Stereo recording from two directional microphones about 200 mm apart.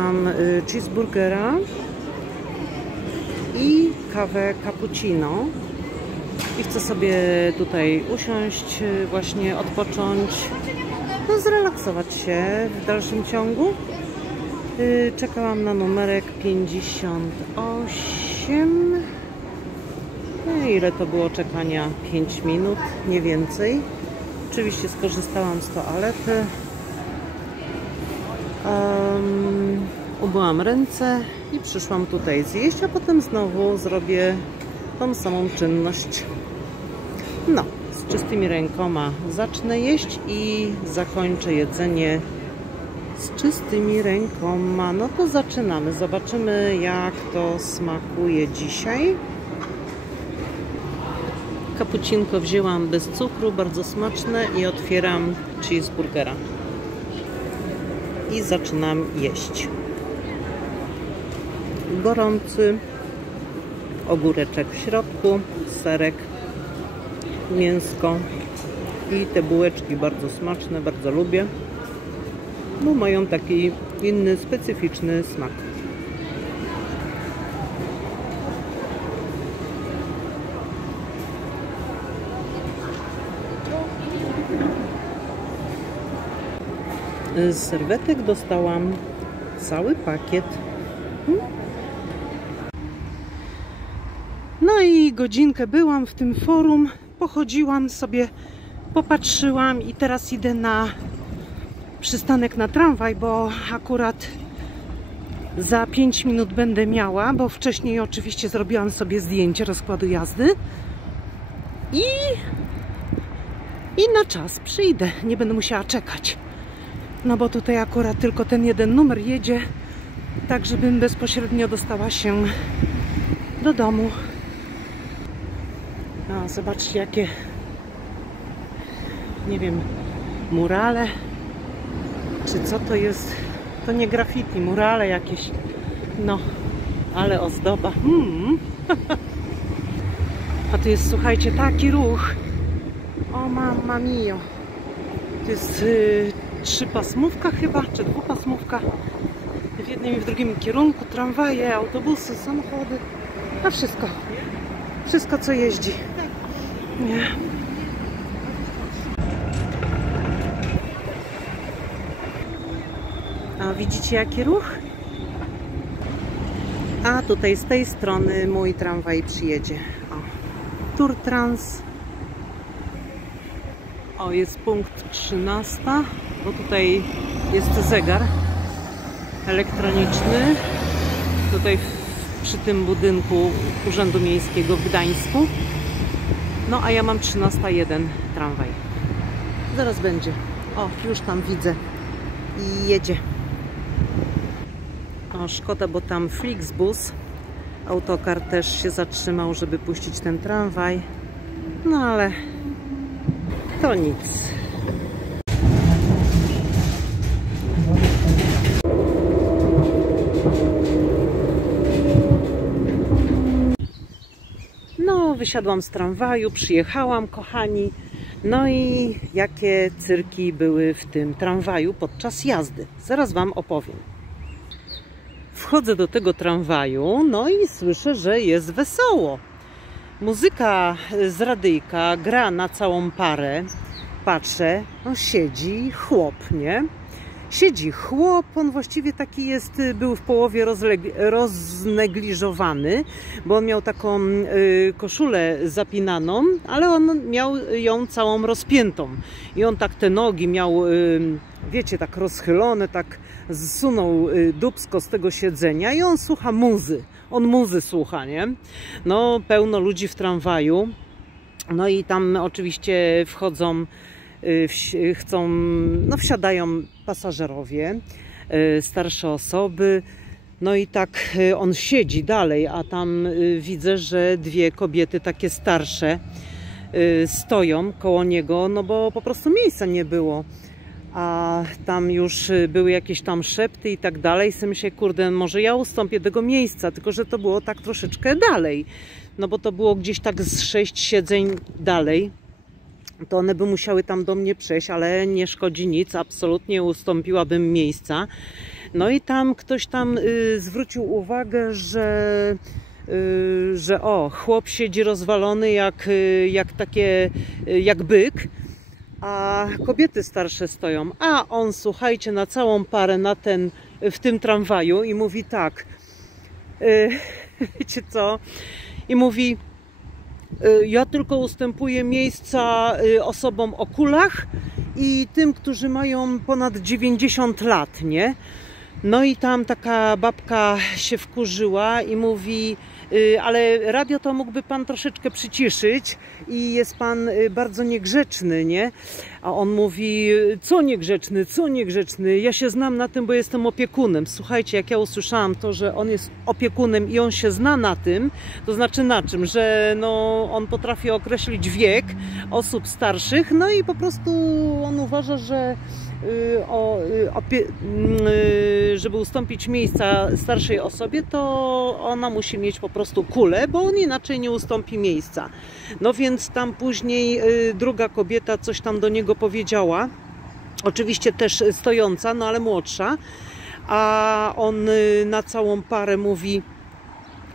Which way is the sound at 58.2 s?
5° right (ahead or behind).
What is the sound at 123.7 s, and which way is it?
Speech, 5° right (ahead or behind).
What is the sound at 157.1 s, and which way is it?
Speech, 10° right (ahead or behind).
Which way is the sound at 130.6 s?
5° right (ahead or behind).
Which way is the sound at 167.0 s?
10° right (ahead or behind).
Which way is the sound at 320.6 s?
5° right (ahead or behind).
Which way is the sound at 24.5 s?
10° right (ahead or behind).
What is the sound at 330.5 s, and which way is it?
Speech, centre (ahead or behind).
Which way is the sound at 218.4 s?
5° right (ahead or behind).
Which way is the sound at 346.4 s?
10° right (ahead or behind).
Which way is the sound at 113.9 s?
5° right (ahead or behind).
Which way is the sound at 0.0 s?
15° right (ahead or behind).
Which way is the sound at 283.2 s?
10° right (ahead or behind).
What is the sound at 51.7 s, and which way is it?
Speech, 5° right (ahead or behind).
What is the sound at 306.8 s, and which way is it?
Speech, 5° right (ahead or behind).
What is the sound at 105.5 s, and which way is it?
Speech, 5° right (ahead or behind).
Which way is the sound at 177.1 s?
35° right (ahead or behind).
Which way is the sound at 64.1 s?
10° right (ahead or behind).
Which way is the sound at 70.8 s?
10° right (ahead or behind).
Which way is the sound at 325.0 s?
20° right (ahead or behind).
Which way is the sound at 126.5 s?
10° right (ahead or behind).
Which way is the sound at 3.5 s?
10° right (ahead or behind).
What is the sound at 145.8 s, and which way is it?
Speech, centre (ahead or behind).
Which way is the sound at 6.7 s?
10° right (ahead or behind).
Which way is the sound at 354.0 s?
15° right (ahead or behind).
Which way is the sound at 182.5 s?
10° right (ahead or behind).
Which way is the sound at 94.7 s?
5° right (ahead or behind).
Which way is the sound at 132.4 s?
15° right (ahead or behind).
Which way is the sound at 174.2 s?
10° right (ahead or behind).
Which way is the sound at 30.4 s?
20° right (ahead or behind).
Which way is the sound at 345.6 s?
25° right (ahead or behind).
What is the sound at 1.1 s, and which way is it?
Speech, 5° right (ahead or behind).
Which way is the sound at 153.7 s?
20° right (ahead or behind).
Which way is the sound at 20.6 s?
10° right (ahead or behind).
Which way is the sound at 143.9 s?
20° right (ahead or behind).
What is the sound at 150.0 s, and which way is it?
Speech, centre (ahead or behind).